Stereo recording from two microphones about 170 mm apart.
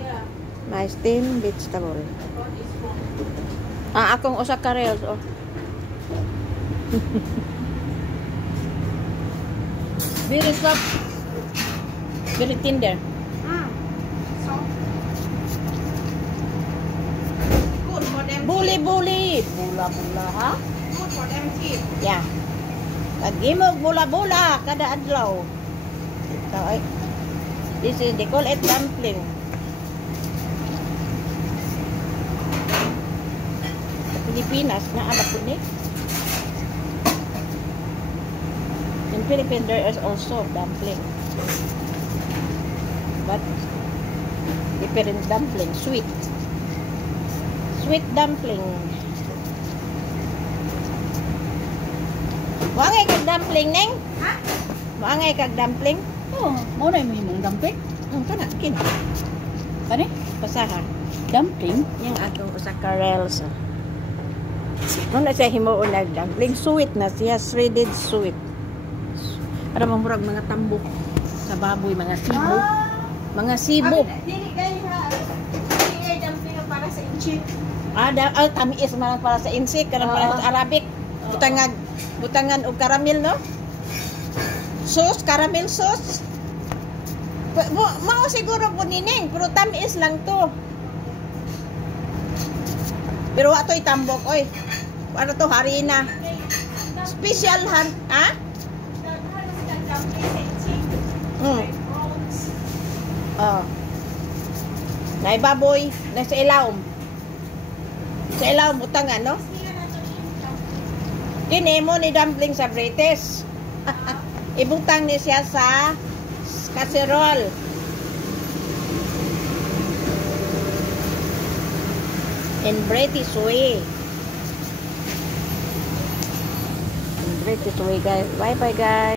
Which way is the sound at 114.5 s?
20° right (ahead or behind).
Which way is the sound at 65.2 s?
10° right (ahead or behind).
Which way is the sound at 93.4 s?
25° right (ahead or behind).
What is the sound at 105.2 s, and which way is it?
A child's voice, 20° right (ahead or behind).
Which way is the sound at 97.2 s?
25° right (ahead or behind).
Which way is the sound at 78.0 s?
15° right (ahead or behind).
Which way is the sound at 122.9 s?
15° right (ahead or behind).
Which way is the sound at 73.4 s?
20° right (ahead or behind).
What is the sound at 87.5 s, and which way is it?
A child's voice, 20° right (ahead or behind).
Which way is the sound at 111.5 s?
20° right (ahead or behind).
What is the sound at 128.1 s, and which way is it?
Speech, centre (ahead or behind).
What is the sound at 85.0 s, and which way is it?
A woman's voice, 25° right (ahead or behind).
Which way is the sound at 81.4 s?
25° right (ahead or behind).